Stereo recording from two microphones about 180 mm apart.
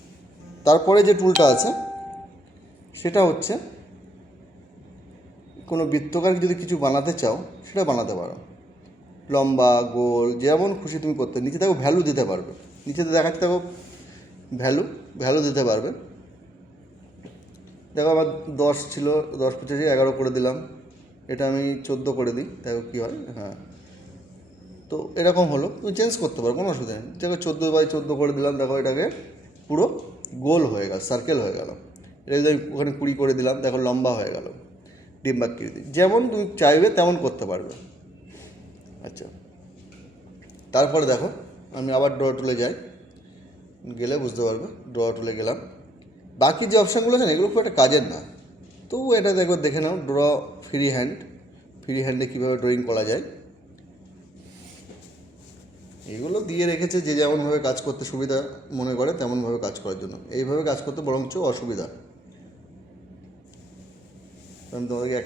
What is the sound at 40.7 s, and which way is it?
A man's voice, 20° left (ahead or behind).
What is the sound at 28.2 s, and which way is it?
A man's voice, 15° left (ahead or behind).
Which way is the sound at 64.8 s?
20° left (ahead or behind).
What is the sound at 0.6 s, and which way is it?
A man's voice, 20° left (ahead or behind).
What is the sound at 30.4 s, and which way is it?
A man's voice, 10° left (ahead or behind).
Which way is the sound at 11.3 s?
30° left (ahead or behind).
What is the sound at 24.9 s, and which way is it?
A man's voice, 15° left (ahead or behind).